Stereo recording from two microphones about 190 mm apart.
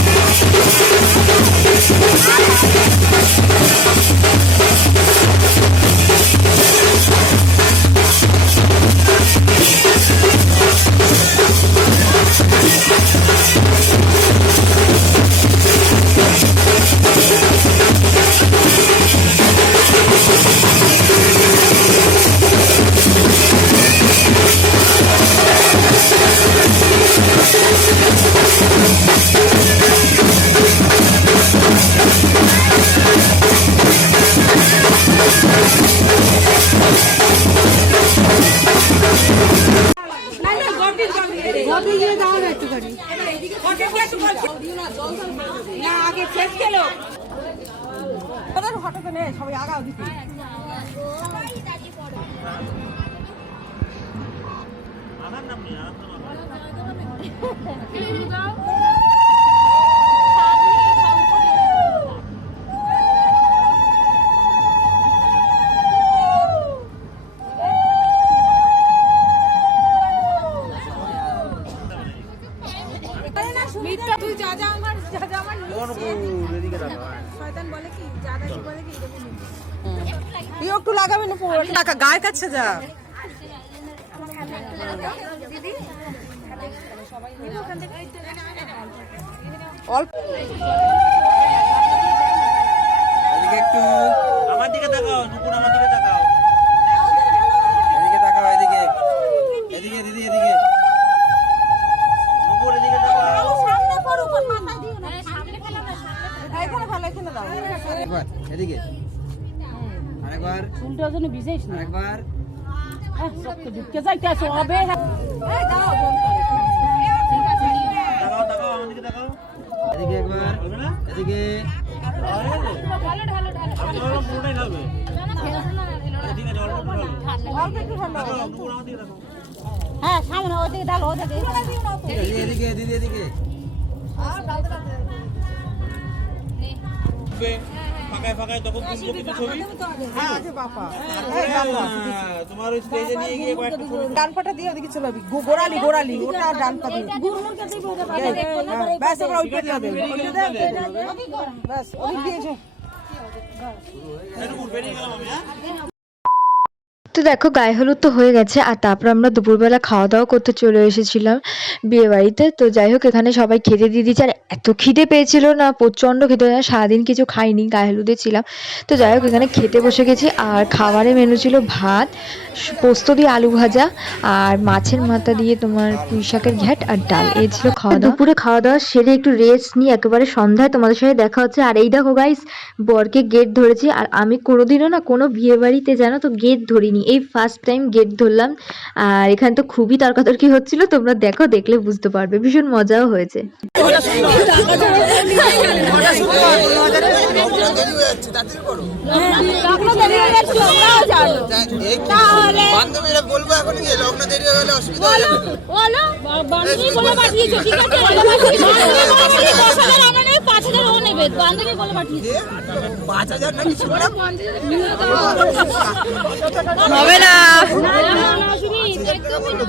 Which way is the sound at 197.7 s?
15° left (ahead or behind).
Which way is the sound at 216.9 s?
5° right (ahead or behind).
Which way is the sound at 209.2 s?
35° left (ahead or behind).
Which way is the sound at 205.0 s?
10° right (ahead or behind).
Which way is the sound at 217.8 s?
50° left (ahead or behind).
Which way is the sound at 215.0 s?
10° left (ahead or behind).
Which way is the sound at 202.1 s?
10° right (ahead or behind).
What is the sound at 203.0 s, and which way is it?
A man's voice, 10° left (ahead or behind).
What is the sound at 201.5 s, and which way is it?
A man's voice, 15° left (ahead or behind).